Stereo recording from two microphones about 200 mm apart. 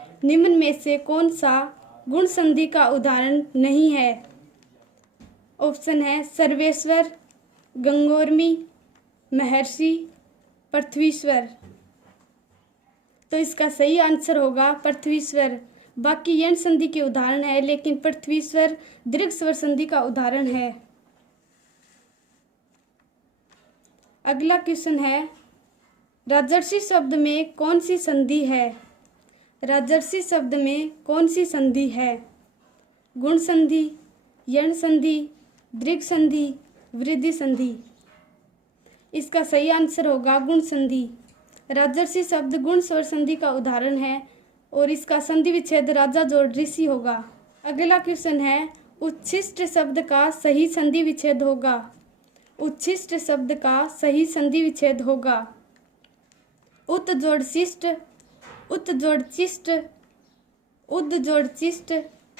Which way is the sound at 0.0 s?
30° left (ahead or behind).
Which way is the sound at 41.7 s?
30° left (ahead or behind).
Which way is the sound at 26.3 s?
25° left (ahead or behind).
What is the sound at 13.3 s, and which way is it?
A woman's voice, 25° left (ahead or behind).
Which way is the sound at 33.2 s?
30° left (ahead or behind).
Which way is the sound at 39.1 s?
25° left (ahead or behind).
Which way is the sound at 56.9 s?
30° left (ahead or behind).